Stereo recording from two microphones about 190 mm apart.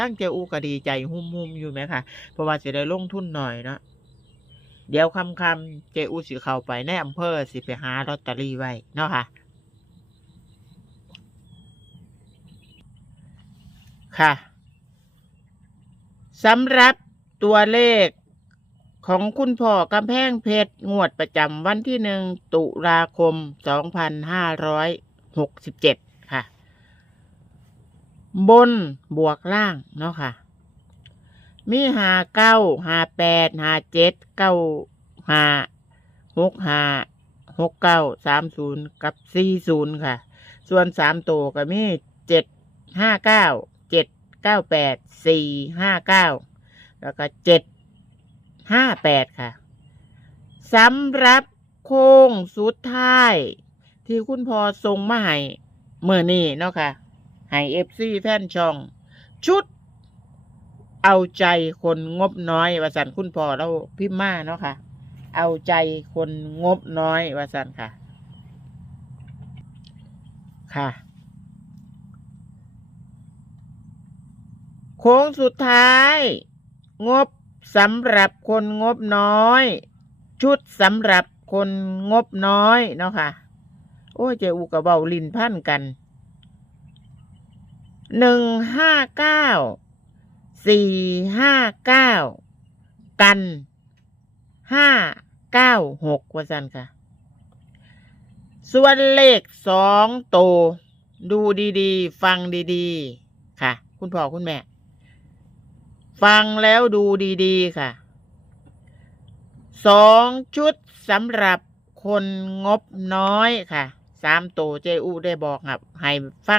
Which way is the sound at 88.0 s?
15° left (ahead or behind).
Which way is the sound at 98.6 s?
10° left (ahead or behind).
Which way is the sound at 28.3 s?
10° left (ahead or behind).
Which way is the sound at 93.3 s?
15° left (ahead or behind).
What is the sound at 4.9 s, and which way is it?
Speech, 10° left (ahead or behind).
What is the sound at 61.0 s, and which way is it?
Speech, centre (ahead or behind).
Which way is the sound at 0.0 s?
Centre (ahead or behind).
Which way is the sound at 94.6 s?
10° left (ahead or behind).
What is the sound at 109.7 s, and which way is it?
Speech, 5° left (ahead or behind).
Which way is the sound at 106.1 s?
5° left (ahead or behind).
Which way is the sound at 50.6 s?
15° left (ahead or behind).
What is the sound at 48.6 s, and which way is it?
Speech, 10° left (ahead or behind).